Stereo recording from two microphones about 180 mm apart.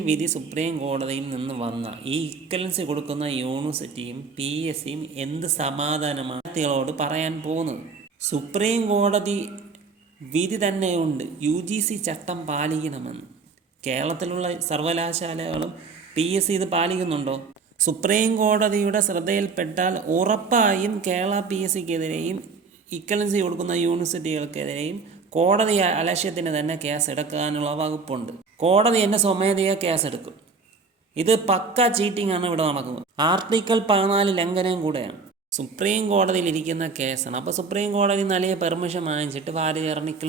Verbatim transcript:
വിധി സുപ്രീം കോടതിയിൽ നിന്ന് വന്ന ഈ ഇക്വലൻസി കൊടുക്കുന്ന യൂണിവേഴ്സിറ്റിയും പി എസ് സിയും എന്ത് സമാധാനമാണ് വിദ്യാർത്ഥികളോട് പറയാൻ പോകുന്നത്? സുപ്രീം കോടതി വിധി തന്നെയുണ്ട് യു ജി സി ചട്ടം പാലിക്കണമെന്ന്. കേരളത്തിലുള്ള സർവകലാശാലകളും പി എസ് സി ഇത് പാലിക്കുന്നുണ്ടോ? സുപ്രീം കോടതിയുടെ ശ്രദ്ധയിൽപ്പെട്ടാൽ ഉറപ്പായും കേരള പി എസ് സിക്കെതിരെയും ഇക്വലൻസി കൊടുക്കുന്ന യൂണിവേഴ്സിറ്റികൾക്കെതിരെയും കോടതി അലക്ഷ്യത്തിന് തന്നെ കേസ് എടുക്കാനുള്ള വകുപ്പുണ്ട്. കോടതി തന്നെ സ്വമേധയാ കേസെടുക്കും. ഇത് പക്ക ചീറ്റിംഗ് ആണ് ഇവിടെ നടക്കുന്നത്. ആർട്ടിക്കിൾ പതിനാല് ലംഘനം കൂടെയാണ്. സുപ്രീം കോടതിയിൽ ഇരിക്കുന്ന കേസാണ്. അപ്പോൾ സുപ്രീം കോടതി നൽകിയ പെർമിഷൻ വാങ്ങിച്ചിട്ട് വാരിയർ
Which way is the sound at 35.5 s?
45° right (ahead or behind).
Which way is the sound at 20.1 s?
45° right (ahead or behind).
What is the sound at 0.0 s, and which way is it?
A man's voice, 40° right (ahead or behind).